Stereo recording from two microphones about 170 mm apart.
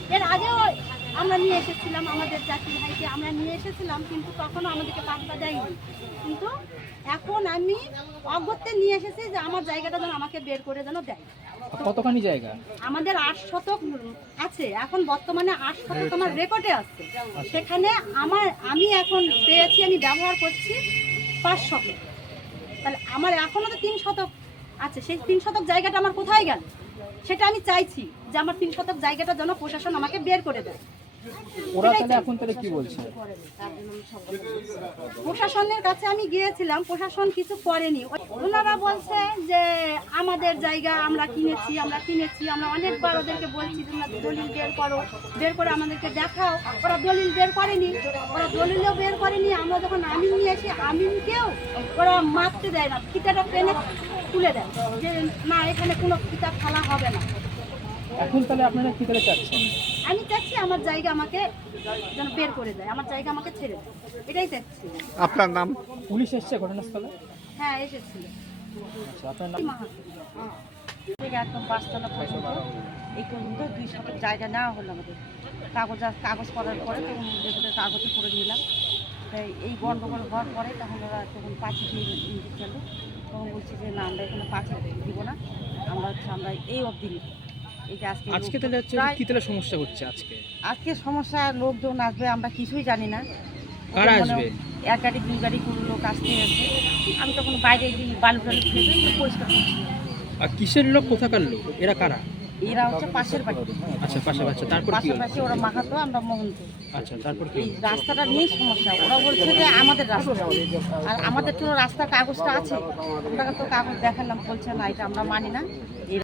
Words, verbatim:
এর আগেও আমরা নিয়ে এসেছিলাম আমাদের জাতির ভাইকে আমরা নিয়ে এসেছিলাম, কিন্তু তখনও আমাদেরকে পাত্তা দেয়নি। কিন্তু এখন আমি অগত্যে নিয়ে এসেছি যে আমার জায়গাটা যেন আমাকে বের করে যেন দেয়। কতখানি জায়গা? আমাদের আট শতক আছে, এখন বর্তমানে আট শতক আমার রেকর্ডে আছে। সেখানে আমার আমি এখন পেয়েছি, আমি ব্যবহার করছি পাঁচ শতক। তাহলে আমার এখনও তো তিন শতক আছে, সেই তিন শতক জায়গাটা আমার কোথায় গেল? সেটা আমি চাইছি যে আমার তিন শতক জায়গাটা যেন প্রশাসন আমাকে বের করে দেয়। ওরা তাহলে এখন তাহলে কি বলছে? প্রশাসনের কাছে আমি গিয়েছিলাম, প্রশাসন কিছু করেনি। ওনারা বলছে যে আমাদের জায়গা আমরা কিনেছি আমরা কিনেছি আমরা অনেকবার ওদেরকে বলছি তোমরা দলিল বের করো, বের করে আমাদেরকে দেখাও। ওরা দলিল বের করেনি, ওরা দলিলও বের করেনি। আমরা যখন আমিন নিয়ে আসি, আমিনকেও ওরা মাপতে দেয় না, ফিতাটা টেনে তুলে দেয় যে না এখানে কোনো ফিতা ফেলা হবে না। এখন তাহলে আপনারা কি করে চাচ্ছেন? আমি চাচ্ছি আমার জায়গা আমাকে যেন বের করে দেয়, আমার জায়গা আমাকে ছেড়ে দেয়, এটাই চাচ্ছি। আপনার নাম? পুলিশ এসেছে ঘটনাস্থলে? হ্যাঁ এসেছিল। আচ্ছা আপনার নাম? একদম পাঁচতলা পর্যন্ত এই পর্যন্ত দুই শতক জায়গা নেওয়া হলো আমাদের। কাগজ কাগজ করার পরে তখন যেগুলো কাগজে করে নিলাম, তাই এই গণ্ডগোল হওয়ার পরে তখন ওরা তখন পাঁচি দিয়ে ইঙ্গিত গেল। তখন বলছি যে না আমরা এখানে পাঁচি দিব না, আমরা হচ্ছে আমরা এই অবধি নিব। আজকে তাহলে হচ্ছে কি তাহলে সমস্যা হচ্ছে? আজকে আজকে সমস্যা লোকজন আসবে, আমরা কিছুই জানি না কারা আসবে। এক গাড়ি দুই গাড়ি করে লোক আসতে আসবে। আমি তখন বাইরে বালু টালু ফেলে পরিষ্কার করছি। আর কিসের লোক, কোথাকার লোক, এরা কারা? এরা হচ্ছে পাশের বাড়ি। আচ্ছা পাশের বাড়ি। তারপর পাশের বাড়ি ওরা মাহাতো, আমরা মহন্ত। আচ্ছা তারপর কি? এই রাস্তাটা নিয়ে সমস্যা। ওরা বলছে যে আমাদের রাস্তা, আর আমাদের তো রাস্তার কাগজটা আছে, আমরা তো কাগজ দেখালাম, বলছে না এটা আমরা মানি না।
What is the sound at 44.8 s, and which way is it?
A woman's voice, 10° left (ahead or behind).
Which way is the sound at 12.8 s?
10° left (ahead or behind).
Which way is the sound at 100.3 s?
90° left.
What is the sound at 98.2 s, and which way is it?
Speech, 5° left (ahead or behind).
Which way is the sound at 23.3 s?
10° left (ahead or behind).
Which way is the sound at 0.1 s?
10° left (ahead or behind).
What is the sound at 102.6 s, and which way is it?
Speech, 15° left (ahead or behind).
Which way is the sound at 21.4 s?
15° left (ahead or behind).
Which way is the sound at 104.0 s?
80° left.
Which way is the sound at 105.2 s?
15° left (ahead or behind).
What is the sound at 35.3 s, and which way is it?
A woman's voice, 15° left (ahead or behind).